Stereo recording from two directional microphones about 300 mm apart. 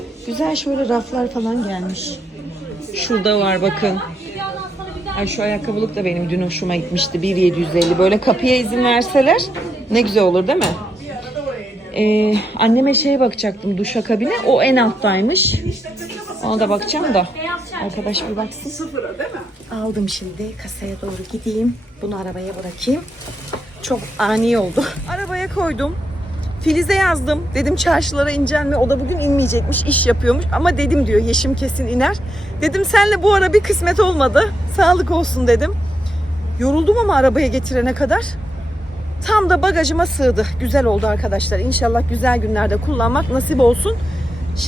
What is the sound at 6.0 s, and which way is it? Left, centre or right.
A woman's voice, centre.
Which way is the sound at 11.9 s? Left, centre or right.
Left.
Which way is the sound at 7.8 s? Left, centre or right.
Centre.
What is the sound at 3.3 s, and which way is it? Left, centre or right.
Speech, left.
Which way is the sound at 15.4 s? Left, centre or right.
Centre.